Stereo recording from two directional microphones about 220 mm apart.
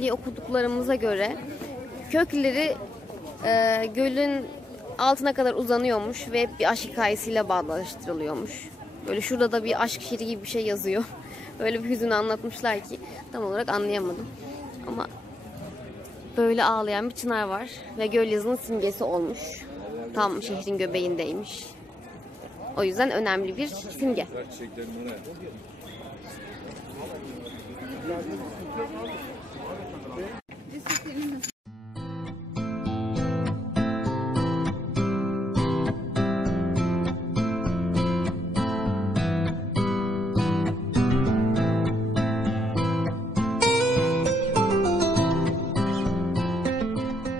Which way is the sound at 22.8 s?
5° right (ahead or behind).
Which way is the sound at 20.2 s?
Centre (ahead or behind).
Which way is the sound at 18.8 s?
15° right (ahead or behind).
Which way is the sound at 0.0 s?
5° left (ahead or behind).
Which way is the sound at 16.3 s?
5° left (ahead or behind).